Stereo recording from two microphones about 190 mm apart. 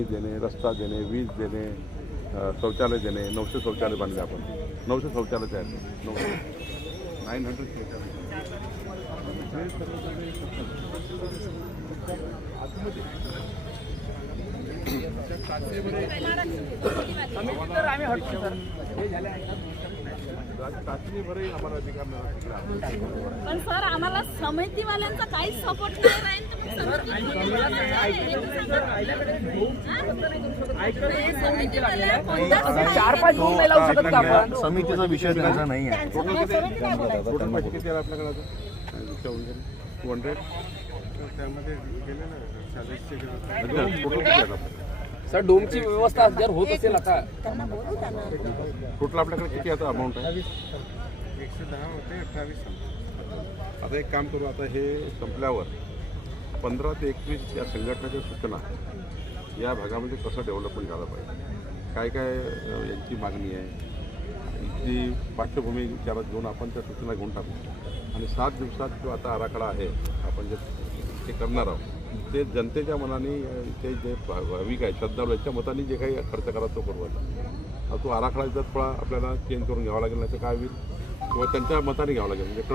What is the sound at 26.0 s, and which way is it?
Speech, 65° left (ahead or behind).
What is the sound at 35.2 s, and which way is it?
A woman's voice, 25° left (ahead or behind).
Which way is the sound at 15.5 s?
55° right (ahead or behind).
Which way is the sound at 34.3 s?
30° left (ahead or behind).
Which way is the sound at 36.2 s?
30° left (ahead or behind).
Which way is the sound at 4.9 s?
20° left (ahead or behind).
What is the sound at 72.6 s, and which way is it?
Speech, 5° right (ahead or behind).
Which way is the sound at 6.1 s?
70° left (ahead or behind).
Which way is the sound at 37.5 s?
20° left (ahead or behind).